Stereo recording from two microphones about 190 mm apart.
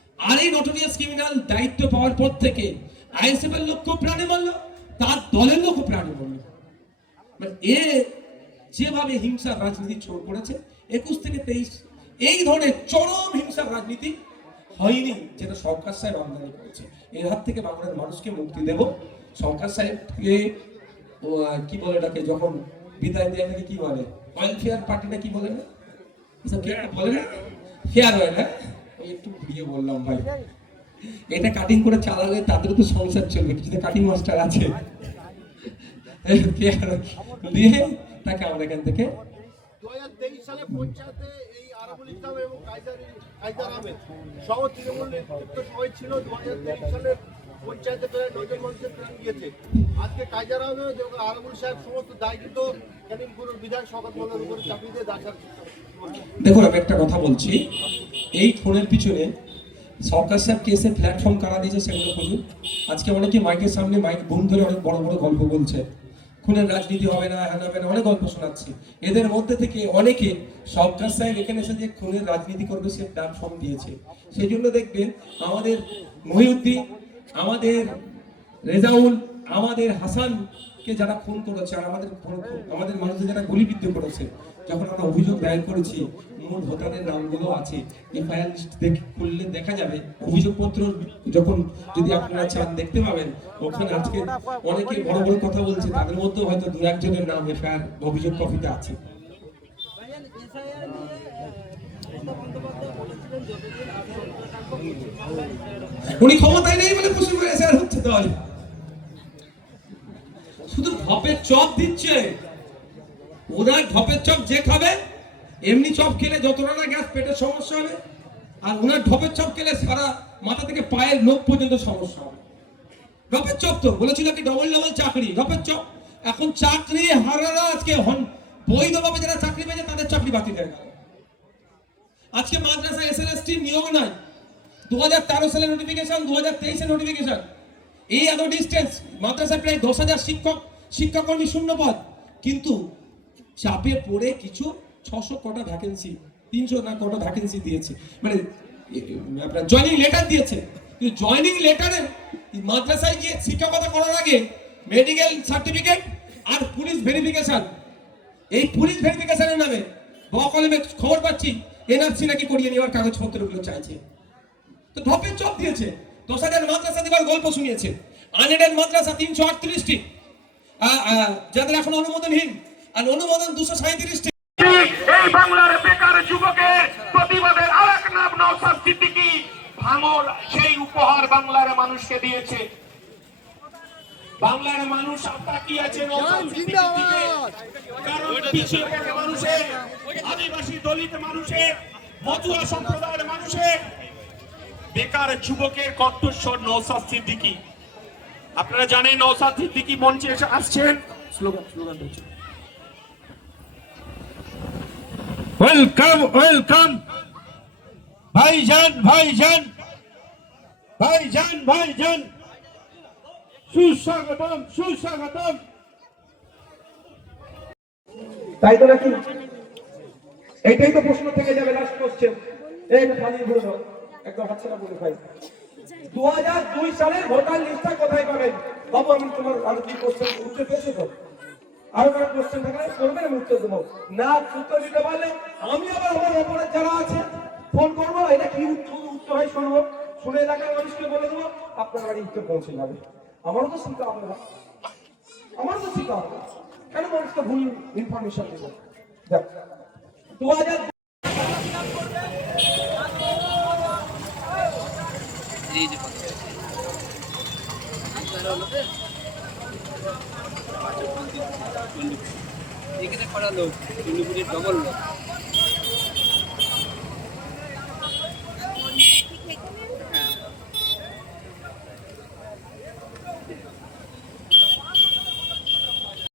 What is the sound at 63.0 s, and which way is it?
Speech, 60° left (ahead or behind).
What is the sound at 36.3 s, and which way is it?
Speech, 60° left (ahead or behind).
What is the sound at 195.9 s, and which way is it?
A man's voice, 10° left (ahead or behind).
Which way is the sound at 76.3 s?
60° left (ahead or behind).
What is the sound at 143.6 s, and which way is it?
A man's voice, 60° left (ahead or behind).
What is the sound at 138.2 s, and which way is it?
A man's voice, 60° left (ahead or behind).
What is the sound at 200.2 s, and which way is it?
A man's voice, 15° left (ahead or behind).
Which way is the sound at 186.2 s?
30° left (ahead or behind).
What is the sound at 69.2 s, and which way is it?
A man's voice, 60° left (ahead or behind).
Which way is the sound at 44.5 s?
25° right (ahead or behind).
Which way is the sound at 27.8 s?
60° left (ahead or behind).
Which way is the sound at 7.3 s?
60° left (ahead or behind).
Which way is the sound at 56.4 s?
60° left (ahead or behind).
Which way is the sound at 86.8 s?
60° left (ahead or behind).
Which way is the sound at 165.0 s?
65° left (ahead or behind).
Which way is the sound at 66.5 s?
65° left (ahead or behind).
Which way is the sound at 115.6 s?
60° left (ahead or behind).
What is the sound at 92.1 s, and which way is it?
A man's voice, 60° left (ahead or behind).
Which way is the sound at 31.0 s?
60° left (ahead or behind).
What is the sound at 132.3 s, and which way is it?
A man's voice, 60° left (ahead or behind).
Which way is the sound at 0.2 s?
60° left (ahead or behind).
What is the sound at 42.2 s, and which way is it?
Speech, 25° right (ahead or behind).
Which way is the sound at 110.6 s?
65° left (ahead or behind).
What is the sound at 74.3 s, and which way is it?
A man's voice, 60° left (ahead or behind).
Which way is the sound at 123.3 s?
60° left (ahead or behind).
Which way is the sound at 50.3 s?
25° right (ahead or behind).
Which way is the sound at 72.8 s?
60° left (ahead or behind).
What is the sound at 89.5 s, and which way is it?
A man's voice, 60° left (ahead or behind).